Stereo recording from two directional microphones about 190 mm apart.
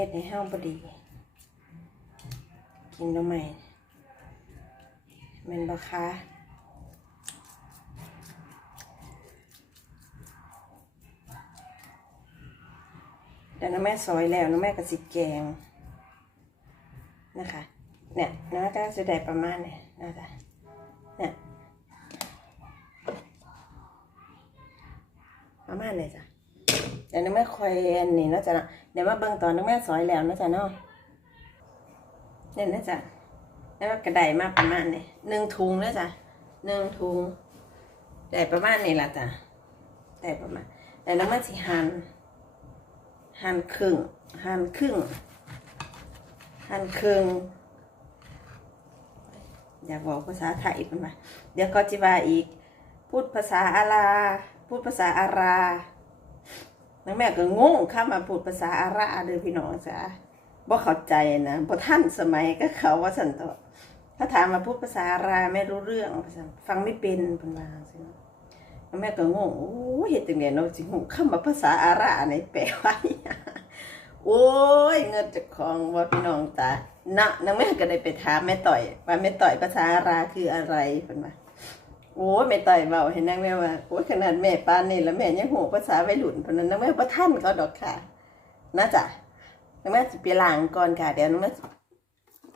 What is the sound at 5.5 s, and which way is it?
Speech, 15° left (ahead or behind).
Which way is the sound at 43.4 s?
10° left (ahead or behind).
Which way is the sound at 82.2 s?
10° left (ahead or behind).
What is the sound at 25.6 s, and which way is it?
Speech, 15° left (ahead or behind).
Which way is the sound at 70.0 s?
10° left (ahead or behind).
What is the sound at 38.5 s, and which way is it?
A woman's voice, 50° left (ahead or behind).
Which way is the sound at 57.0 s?
10° left (ahead or behind).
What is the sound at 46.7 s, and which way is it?
A woman's voice, 10° left (ahead or behind).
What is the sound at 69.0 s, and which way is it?
A woman's voice, 10° left (ahead or behind).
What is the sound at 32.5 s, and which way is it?
A woman's voice, 5° left (ahead or behind).